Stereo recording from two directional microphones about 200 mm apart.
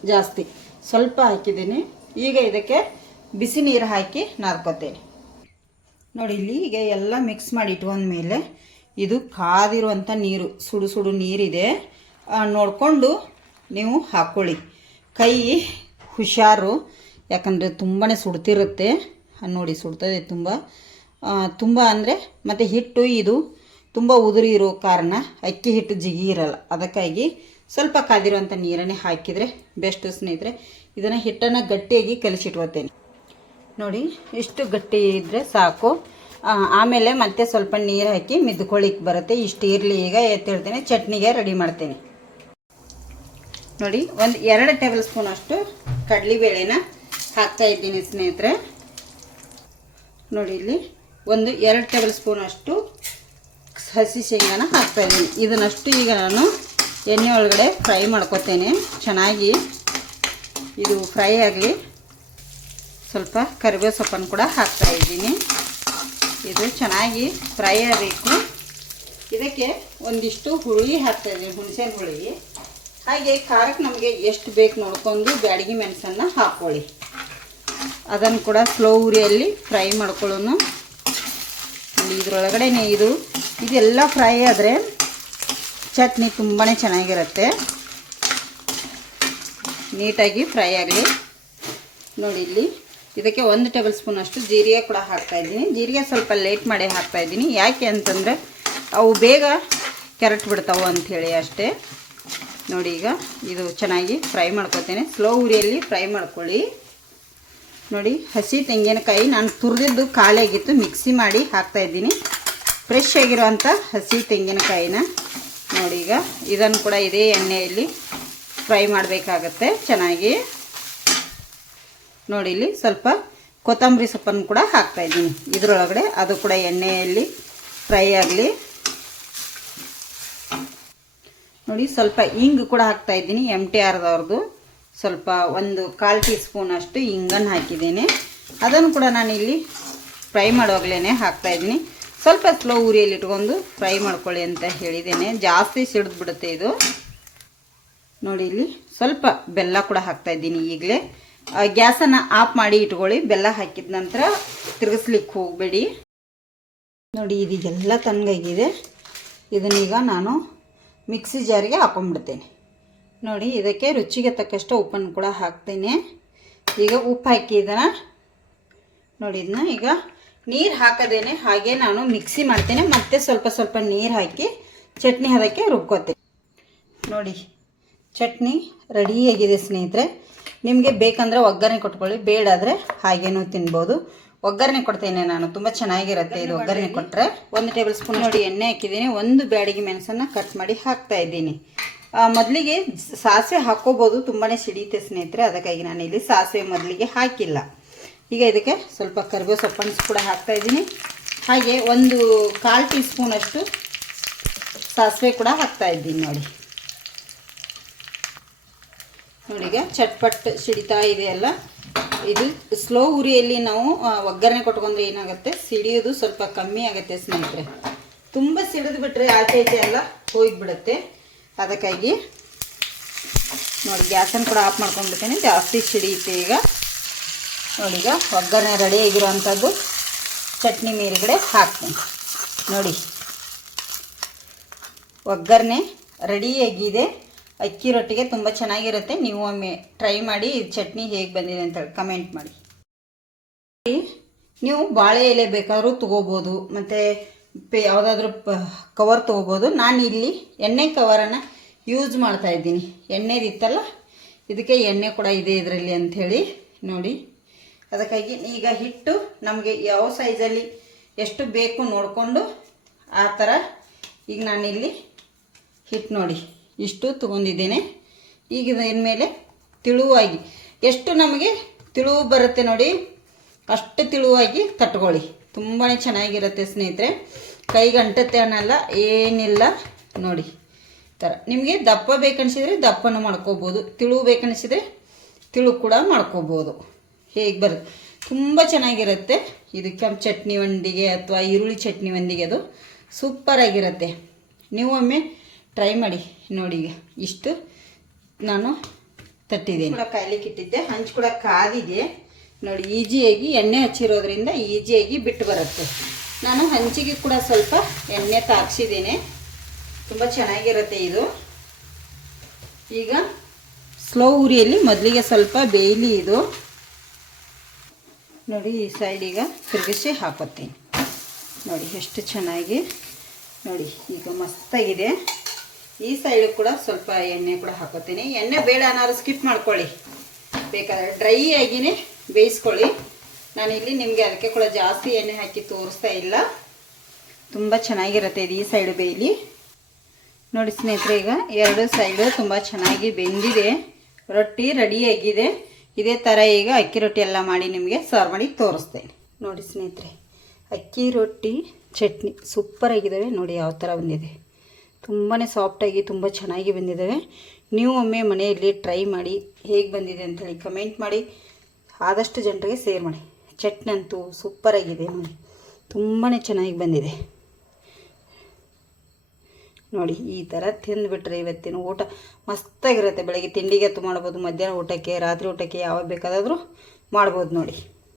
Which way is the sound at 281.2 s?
45° right (ahead or behind).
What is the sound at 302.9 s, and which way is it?
A woman's voice, 25° right (ahead or behind).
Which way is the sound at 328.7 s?
45° right (ahead or behind).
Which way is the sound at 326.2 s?
40° right (ahead or behind).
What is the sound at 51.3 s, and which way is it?
Speech, 35° right (ahead or behind).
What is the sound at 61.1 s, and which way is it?
Speech, 15° right (ahead or behind).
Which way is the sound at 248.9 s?
15° right (ahead or behind).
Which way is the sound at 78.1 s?
5° right (ahead or behind).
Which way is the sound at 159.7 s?
15° right (ahead or behind).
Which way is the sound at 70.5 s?
30° right (ahead or behind).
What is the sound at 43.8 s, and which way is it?
Speech, 5° right (ahead or behind).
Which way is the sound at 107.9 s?
15° right (ahead or behind).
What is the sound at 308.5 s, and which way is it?
A woman's voice, 40° right (ahead or behind).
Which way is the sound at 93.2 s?
40° right (ahead or behind).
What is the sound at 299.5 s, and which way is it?
Speech, 40° right (ahead or behind).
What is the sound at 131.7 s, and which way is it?
A woman's voice, 15° left (ahead or behind).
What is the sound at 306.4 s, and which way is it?
A woman's voice, 45° right (ahead or behind).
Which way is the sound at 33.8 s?
Centre (ahead or behind).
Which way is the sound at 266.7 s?
25° right (ahead or behind).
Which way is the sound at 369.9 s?
5° left (ahead or behind).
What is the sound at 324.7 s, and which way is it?
Stir, 15° left (ahead or behind).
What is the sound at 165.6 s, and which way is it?
A woman's voice, 25° right (ahead or behind).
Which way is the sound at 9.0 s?
Centre (ahead or behind).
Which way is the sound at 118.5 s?
5° right (ahead or behind).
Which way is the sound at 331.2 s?
40° right (ahead or behind).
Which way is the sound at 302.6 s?
40° right (ahead or behind).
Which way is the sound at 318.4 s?
15° left (ahead or behind).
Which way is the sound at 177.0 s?
Centre (ahead or behind).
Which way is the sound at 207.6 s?
10° right (ahead or behind).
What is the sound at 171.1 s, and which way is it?
A woman's voice, 50° right (ahead or behind).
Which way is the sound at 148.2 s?
20° left (ahead or behind).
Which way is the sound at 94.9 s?
35° right (ahead or behind).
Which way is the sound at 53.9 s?
20° right (ahead or behind).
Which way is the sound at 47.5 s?
20° right (ahead or behind).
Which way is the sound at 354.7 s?
5° left (ahead or behind).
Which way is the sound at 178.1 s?
15° right (ahead or behind).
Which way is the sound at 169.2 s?
20° right (ahead or behind).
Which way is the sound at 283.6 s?
45° right (ahead or behind).